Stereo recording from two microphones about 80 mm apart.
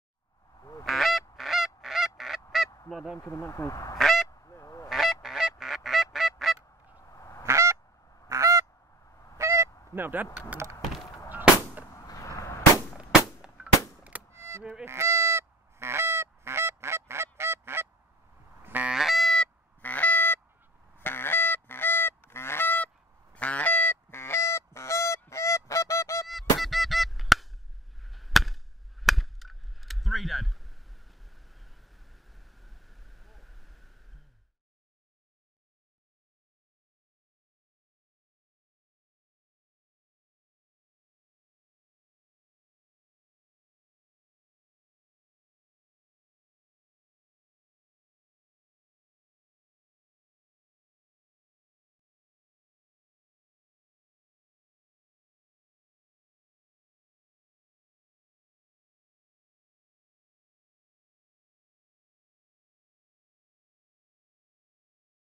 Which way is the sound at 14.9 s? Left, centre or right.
Right.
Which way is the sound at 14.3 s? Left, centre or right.
Right.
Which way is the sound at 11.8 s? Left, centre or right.
Left.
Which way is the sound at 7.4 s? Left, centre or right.
Right.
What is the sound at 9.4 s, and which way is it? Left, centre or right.
Honk, right.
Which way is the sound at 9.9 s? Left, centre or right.
Right.